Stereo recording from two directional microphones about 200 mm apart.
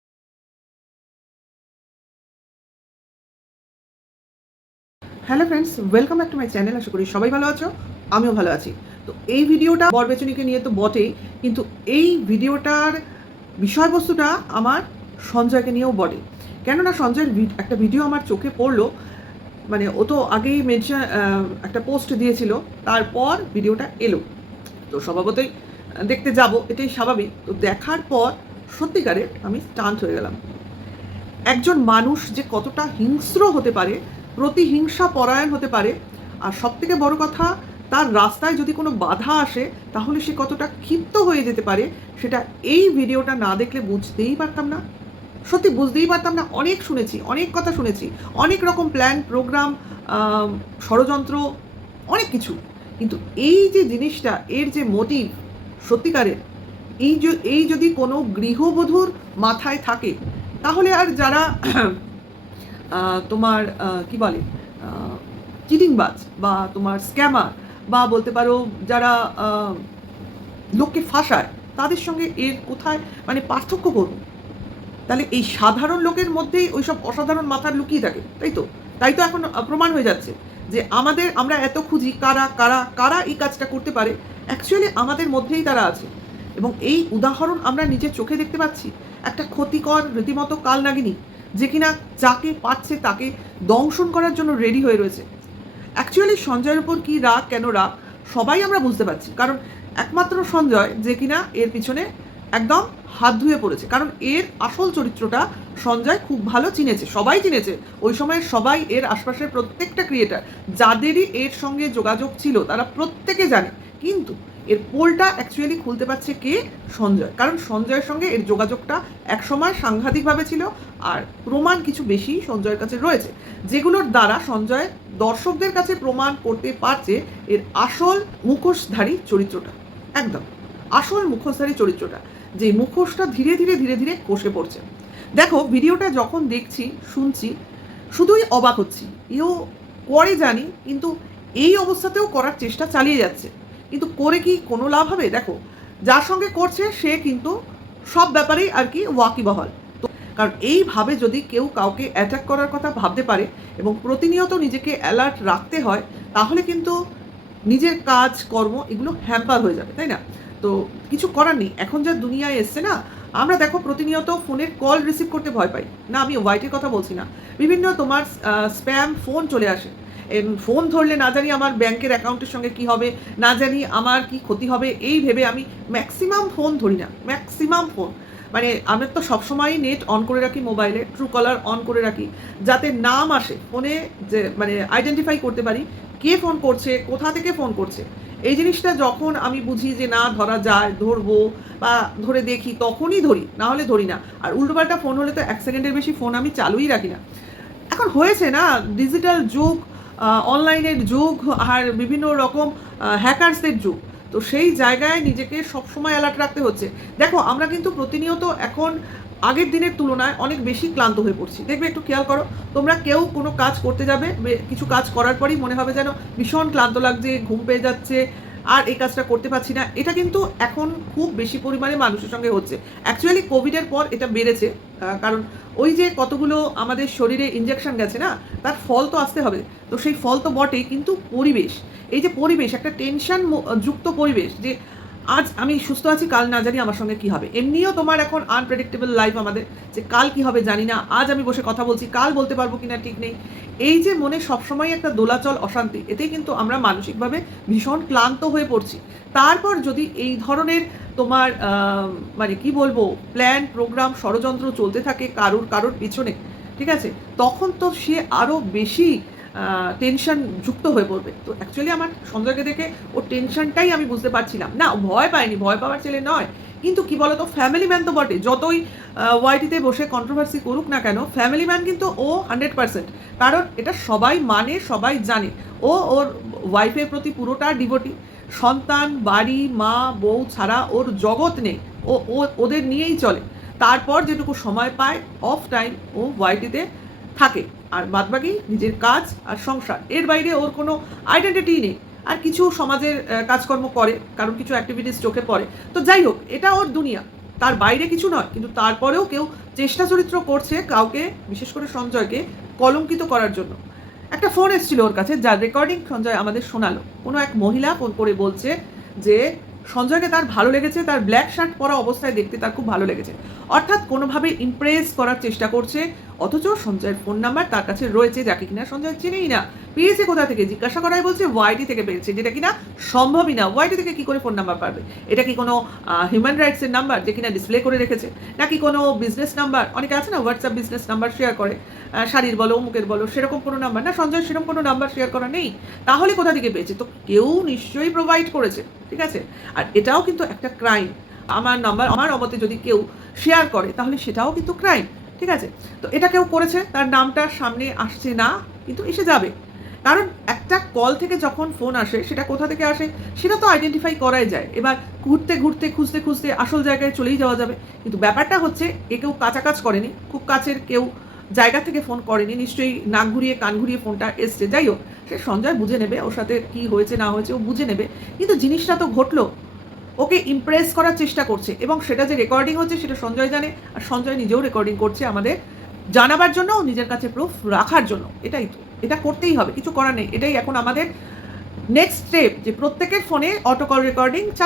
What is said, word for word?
Hello friends, welcome back to my channel. আশা করি সবাই ভালো আছো, আমিও ভালো আছি। তো এই ভিডিওটা বরবেচনিকে নিয়ে তো বটেই, কিন্তু এই ভিডিওটার বিষয়বস্তুটা আমার সঞ্জয়কে নিয়েও বটে। কেননা সঞ্জয়ের একটা ভিডিও আমার চোখে পড়লো, মানে ও তো আগেই মেনশন একটা পোস্ট দিয়েছিল, তারপর ভিডিওটা এলো, তো স্বভাবতই দেখতে যাব, এটাই স্বাভাবিক। তো দেখার পর সত্যিকারে আমি স্টান্ট হয়ে গেলাম। একজন মানুষ যে কতটা হিংস্র হতে পারে, প্রতিহিংসা পরায়ণ হতে পারে, আর সবথেকে বড় কথা, তার রাস্তায় যদি কোনো বাধা আসে তাহলে সে কতটা ক্ষিপ্ত হয়ে যেতে পারে, সেটা এই ভিডিওটা না দেখলে বুঝতেই পারতাম না। সত্যি বুঝতেই পারতাম না। অনেক শুনেছি, অনেক কথা শুনেছি, অনেক রকম প্ল্যান, প্রোগ্রাম, ষড়যন্ত্র, অনেক কিছু, কিন্তু এই যে জিনিসটা, এর যে মোটিভ, সত্যিকারের এই এই যদি কোনো গৃহবধূর মাথায় থাকে, তাহলে আর যারা তোমার কি বলে চিটিংবাজ বা তোমার স্ক্যামার বা বলতে পারো যারা লোককে ফাঁসায়, তাদের সঙ্গে এর কোথায় মানে পার্থক্য করুন? তাহলে এই সাধারণ লোকের মধ্যেই ওইসব অসাধারণ মাথার লুকিয়ে থাকে, তাই তো? তাই তো এখন প্রমাণ হয়ে যাচ্ছে যে আমাদের আমরা এত খুঁজি কারা কারা কারা এই কাজটা করতে পারে, অ্যাকচুয়ালি আমাদের মধ্যেই তারা আছে। এবং এই উদাহরণ আমরা নিজের চোখে দেখতে পাচ্ছি। একটা ক্ষতিকর রীতিমতো কালনাগিনী, যে কিনা যাকে পাচ্ছে তাকে দংশন করার জন্য রেডি হয়ে রয়েছে। অ্যাকচুয়ালি সঞ্জয়ের উপর কী রাগ, কেন রাগ, সবাই আমরা বুঝতে পারছি। কারণ একমাত্র সঞ্জয় যে কিনা এর পিছনে একদম হাত ধুয়ে পড়েছে। কারণ এর আসল চরিত্রটা সঞ্জয় খুব ভালো চিনেছে, সবাই চিনেছে ওই সময়ের সবাই, এর আশপাশের প্রত্যেকটা ক্রিয়েটার যাদেরই এর সঙ্গে যোগাযোগ ছিল তারা প্রত্যেকে জানে। কিন্তু এর পোলটা অ্যাকচুয়ালি খুলতে পারছে কে? সঞ্জয়। কারণ সঞ্জয়ের সঙ্গে এর যোগাযোগটা একসময় সাংঘাতিকভাবে ছিল, আর প্রমাণ কিছু বেশি সঞ্জয়ের কাছে রয়েছে, যেগুলোর দ্বারা সঞ্জয় দর্শকদের কাছে প্রমাণ করতে পারছে এর আসল মুখোশধারী চরিত্রটা, একদম আসল মুখোশধারী চরিত্রটা, যে মুখোশটা ধীরে ধীরে ধীরে ধীরে কষে পড়ছে। দেখো, ভিডিওটা যখন দেখছি, শুনছি, শুধুই অবাক হচ্ছি। এও করে জানি, কিন্তু এই অবস্থাতেও করার চেষ্টা চালিয়ে যাচ্ছে, কিন্তু করে কি কোনো লাভ হবে? দেখো, যার সঙ্গে করছে সে কিন্তু সব ব্যাপারেই আর কি ওয়াকিবহাল। তো কারণ এইভাবে যদি কেউ কাউকে অ্যাটাক করার কথা ভাবতে পারে এবং প্রতিনিয়ত নিজেকে অ্যালার্ট রাখতে হয়, তাহলে কিন্তু নিজের কাজ কর্ম এগুলো হ্যাম্পার হয়ে যাবে, তাই না? তো কিছু করার নেই। এখন যা দুনিয়ায় এসছে না, আমরা দেখো প্রতিনিয়ত ফোনের কল রিসিভ করতে ভয় পাই না। আমি ওয়াইটির কথা বলছি না, বিভিন্ন তোমার স্প্যাম ফোন চলে আসে। ফোন ধরলে না জানি আমার ব্যাংকের অ্যাকাউন্টের সঙ্গে কি হবে, না জানি আমার কি ক্ষতি হবে, এই ভেবে আমি ম্যাক্সিমাম ফোন ধরি না। ম্যাক্সিমাম ফোন মানে আমি তো সবসময়ই নেট অন করে রাখি, মোবাইলে ট্রু কলার অন করে রাখি, যাতে নাম আসে ফোনে, যে মানে আইডেন্টিফাই করতে পারি কে ফোন করছে, কোথা থেকে ফোন করছে। এই জিনিসটা যখন আমি বুঝি যে না ধরা যায়, ধরবো বা ধরে দেখি, তখনই ধরি, না হলে ধরি না। আর উল্টোপাল্টা ফোন হলে তো এক সেকেন্ডের বেশি ফোন আমি চালুই রাখি না। এখন হয়েছে না ডিজিটাল যুগ, অনলাইনের যুগ আর বিভিন্ন রকম হ্যাকারসদের যুগ, তো সেই জায়গায় নিজেকে সবসময় অ্যালার্ট রাখতে হচ্ছে। দেখো আমরা কিন্তু প্রতিনিয়ত এখন আগের দিনের তুলনায় অনেক বেশি ক্লান্ত হয়ে পড়ছি। দেখবে একটু খেয়াল করো, তোমরা কেউ কোনো কাজ করতে যাবে, কিছু কাজ করার পরই মনে হবে যেন ভীষণ ক্লান্ত লাগছে, ঘুম পেয়ে যাচ্ছে, আর এই কাজটা করতে পারছি না। এটা কিন্তু এখন খুব বেশি পরিমাণে মানুষের সঙ্গে হচ্ছে। অ্যাকচুয়ালি কোভিডের পর এটা বেড়েছে, কারণ ওই যে কতগুলো আমাদের শরীরে ইনজেকশন গেছে না, তার ফল তো আসতে হবে। তো সেই ফল তো বটেই, কিন্তু পরিবেশ, এই যে পরিবেশ, একটা টেনশন যুক্ত পরিবেশ, যে আজ আমি সুস্থ আছি, কাল না জানি আমার সঙ্গে কী হবে। এমনিও তোমার এখন আনপ্রেডিক্টেবল লাইফ আমাদের, যে কাল কী হবে জানি না, আজ আমি বসে কথা বলছি, কাল বলতে পারবো কিনা ঠিক নেই। এই যে মনে সবসময় একটা দোলাচল অশান্তি, এতেই কিন্তু আমরা মানসিকভাবে ভীষণ ক্লান্ত হয়ে পড়ছি। তারপর যদি এই ধরনের তোমার মানে কি বলবো প্ল্যান, প্রোগ্রাম, ষড়যন্ত্র চলতে থাকে কারোর কারোর পিছনে, ঠিক আছে, তখন তো সে আরও বেশি টেনশন যুক্ত হয়ে পড়বে। তো অ্যাকচুয়ালি আমার সঞ্জয়কে দেখে ওর টেনশনটাই আমি বুঝতে পারছিলাম না। ভয় পায়নি, ভয় পাওয়ার ছেলে নয়, কিন্তু কি বলতো ফ্যামিলি ম্যান তো বটে। যতই ওয়াইটিতে বসে কন্ট্রোভার্সি করুক না কেন, ফ্যামিলি ম্যান কিন্তু ও হান্ড্রেড পার্সেন্ট, কারণ এটা সবাই মানে, সবাই জানে ও ওর ওয়াইফের প্রতি পুরোটা ডিভোটি। সন্তান, বাড়ি, মা, বউ ছাড়া ওর জগৎ নেই, ও ওদের নিয়েই চলে। তারপর যেটুকু সময় পায় অফ টাইম ও ওয়াইটিতে থাকে, আর বাদবাকি নিজের কাজ আর সংসার, এর বাইরে ওর কোনো আইডেন্টিটি নেই। আর কিছু সমাজের কাজকর্ম করে, কারণ কিছু অ্যাক্টিভিটিস চোখে পড়ে, তো যাই হোক এটা ওর দুনিয়া, তার বাইরে কিছু নয়। কিন্তু তারপরেও কেউ চেষ্টা চরিত্র করছে কাউকে, বিশেষ করে সঞ্জয়কে কলঙ্কিত করার জন্য। একটা ফোন এসেছিল ওর কাছে, যার রেকর্ডিং সঞ্জয় আমাদের শোনালো। কোনো এক মহিলা ফোন করে বলছে যে সঞ্জয়কে তার ভালো লেগেছে, তার ব্ল্যাক শার্ট পরা অবস্থায় দেখতে তার খুব ভালো লেগেছে, অর্থাৎ কোনোভাবে ইমপ্রেস করার চেষ্টা করছে। অথচ সঞ্জয়ের ফোন নাম্বার তার কাছে রয়েছে, যাকে কিনা সঞ্জয় চেনেই না। পেয়েছে কোথা থেকে জিজ্ঞাসা করায় বলছে ওয়াইটি থেকে পেয়েছে, যেটা কিনা সম্ভবই না। ওয়াইটি থেকে কী করে ফোন নাম্বার পাবে? এটা কি কোনো হিউম্যান রাইটসের নাম্বার যে কিনা ডিসপ্লে করে রেখেছে, নাকি কোনো বিজনেস নাম্বার? অনেকে আছে না হোয়াটসঅ্যাপ বিজনেস নাম্বার শেয়ার করে, শাড়ির বলো, অমুকের বলো, সেরকম কোনো নাম্বার না। সঞ্জয় সেরকম কোনো নাম্বার শেয়ার করা নেই। তাহলে কোথা থেকে পেয়েছে? তো কেউ নিশ্চয়ই প্রোভাইড করেছে, ঠিক আছে। আর এটাও কিন্তু একটা ক্রাইম। আমার নাম্বার আমার অমতে যদি কেউ শেয়ার করে তাহলে সেটাও কিন্তু ক্রাইম, ঠিক আছে। তো এটা কেউ করেছে, তার নামটা সামনে আসছে না, কিন্তু এসে যাবে। কারণ একটা কল থেকে যখন ফোন আসে, সেটা কোথা থেকে আসে সেটা তো আইডেন্টিফাই করাই যায়। এবার ঘুরতে ঘুরতে খুঁজতে খুঁজতে আসল জায়গায় চলেই যাওয়া যাবে। কিন্তু ব্যাপারটা হচ্ছে এ কেউ কাছাকাছ করেনি, খুব কাছের কেউ জায়গা থেকে ফোন করেনি, নিশ্চয়ই নাক ঘুরিয়ে কান ঘুরিয়ে ফোনটা এসছে। যাই হোক, সে সঞ্জয় বুঝে নেবে ওর সাথে কি হয়েছে না হয়েছে, ও বুঝে নেবে। কিন্তু জিনিসটা তো ঘটলো, ওকে ইমপ্রেস করার চেষ্টা করছে, এবং সেটা যে রেকর্ডিং হচ্ছে সেটা সঞ্জয় জানে, আর সঞ্জয় নিজেও রেকর্ডিং করছে আমাদের জানাবার জন্য, নিজের কাছে প্রুফ রাখার জন্য। এটাই তো, এটা করতেই হবে, কিছু করার নেই। এটাই এখন আমাদের নেক্সট স্টেপ, যে প্রত্যেকের ফোনে অটো কল রেকর্ডিং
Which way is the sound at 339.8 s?
5° left (ahead or behind).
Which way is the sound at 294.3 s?
5° left (ahead or behind).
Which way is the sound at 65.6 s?
5° left (ahead or behind).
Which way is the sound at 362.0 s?
5° left (ahead or behind).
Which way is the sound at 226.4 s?
10° left (ahead or behind).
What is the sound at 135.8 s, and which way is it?
A woman's voice, 5° left (ahead or behind).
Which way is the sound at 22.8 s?
10° left (ahead or behind).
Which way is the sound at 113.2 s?
10° left (ahead or behind).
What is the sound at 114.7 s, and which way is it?
A woman's voice, 5° left (ahead or behind).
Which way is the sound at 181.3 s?
10° left (ahead or behind).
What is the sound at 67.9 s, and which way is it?
A woman's voice, 10° left (ahead or behind).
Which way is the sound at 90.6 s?
5° left (ahead or behind).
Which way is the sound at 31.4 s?
5° left (ahead or behind).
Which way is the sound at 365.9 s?
10° left (ahead or behind).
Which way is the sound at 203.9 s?
5° left (ahead or behind).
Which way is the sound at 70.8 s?
5° left (ahead or behind).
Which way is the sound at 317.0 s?
10° left (ahead or behind).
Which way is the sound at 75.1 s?
5° left (ahead or behind).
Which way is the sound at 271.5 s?
10° left (ahead or behind).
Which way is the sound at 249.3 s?
10° left (ahead or behind).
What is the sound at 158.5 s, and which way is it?
Speech, 10° left (ahead or behind).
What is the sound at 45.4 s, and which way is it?
A woman's voice, 10° left (ahead or behind).